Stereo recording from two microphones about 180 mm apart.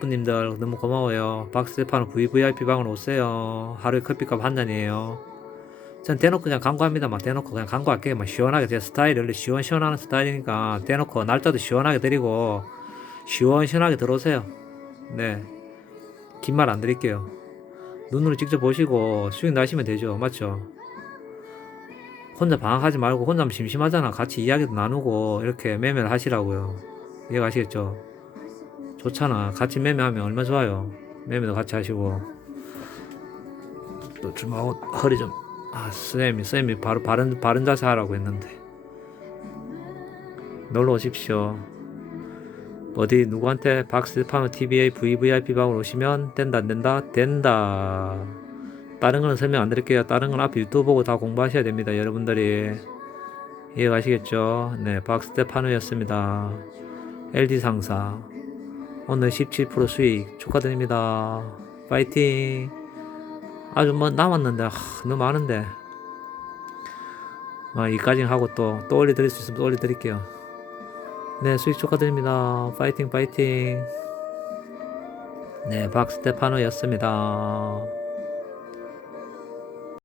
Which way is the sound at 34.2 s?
15° left (ahead or behind).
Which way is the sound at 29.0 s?
5° left (ahead or behind).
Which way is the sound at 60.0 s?
10° left (ahead or behind).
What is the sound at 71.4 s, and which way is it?
Speech, 20° left (ahead or behind).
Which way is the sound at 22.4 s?
10° left (ahead or behind).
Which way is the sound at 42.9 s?
5° left (ahead or behind).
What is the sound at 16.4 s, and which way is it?
Speech, 10° left (ahead or behind).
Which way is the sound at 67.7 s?
5° left (ahead or behind).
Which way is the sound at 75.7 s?
10° left (ahead or behind).